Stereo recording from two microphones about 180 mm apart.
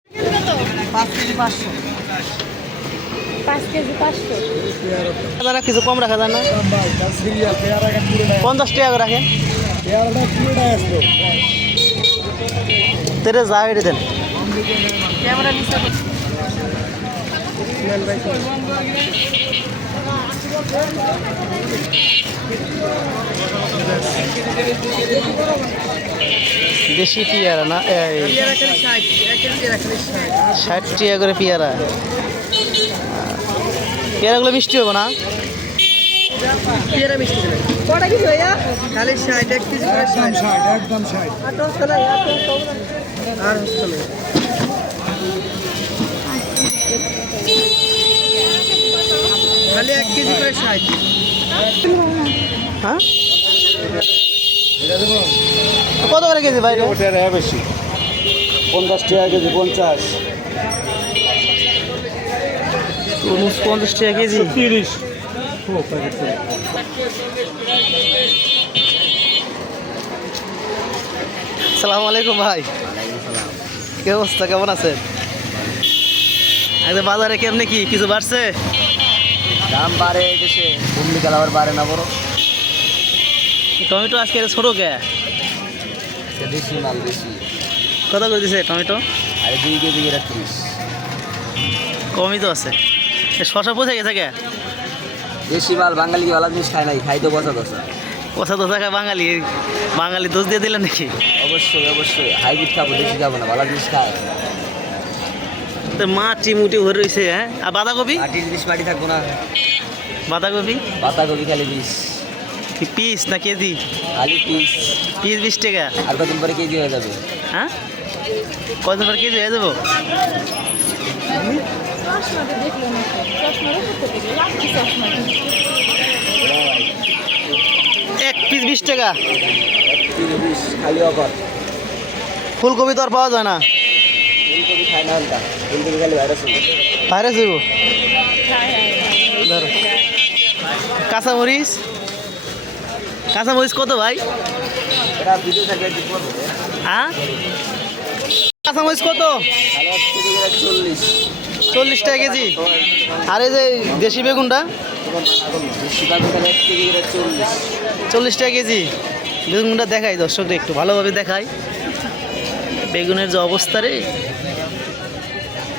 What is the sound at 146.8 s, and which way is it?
Speech, centre (ahead or behind).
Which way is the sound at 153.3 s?
5° left (ahead or behind).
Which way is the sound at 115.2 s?
20° right (ahead or behind).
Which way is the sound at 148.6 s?
5° right (ahead or behind).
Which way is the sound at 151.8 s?
10° right (ahead or behind).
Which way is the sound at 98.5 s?
5° right (ahead or behind).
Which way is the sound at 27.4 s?
5° right (ahead or behind).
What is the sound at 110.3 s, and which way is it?
Speech, 10° right (ahead or behind).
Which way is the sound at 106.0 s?
10° right (ahead or behind).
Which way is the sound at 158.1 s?
5° right (ahead or behind).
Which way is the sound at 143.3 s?
15° right (ahead or behind).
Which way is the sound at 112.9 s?
20° right (ahead or behind).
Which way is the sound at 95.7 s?
25° right (ahead or behind).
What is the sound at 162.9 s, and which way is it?
Speech, 5° right (ahead or behind).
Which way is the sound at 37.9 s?
15° left (ahead or behind).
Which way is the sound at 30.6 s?
5° right (ahead or behind).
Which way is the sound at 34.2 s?
10° right (ahead or behind).